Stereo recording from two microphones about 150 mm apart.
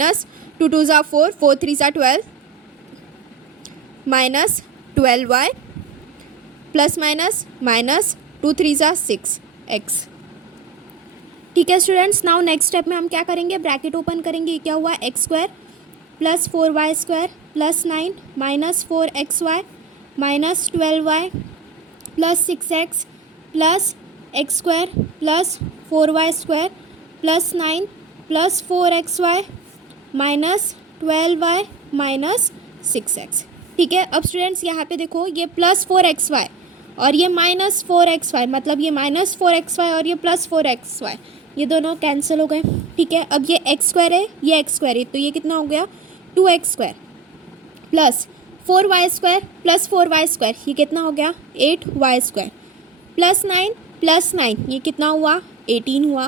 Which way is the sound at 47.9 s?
65° right (ahead or behind).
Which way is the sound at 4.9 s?
75° right (ahead or behind).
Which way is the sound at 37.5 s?
55° right (ahead or behind).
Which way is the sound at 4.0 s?
60° right (ahead or behind).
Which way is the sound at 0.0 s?
60° right (ahead or behind).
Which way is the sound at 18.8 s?
60° right (ahead or behind).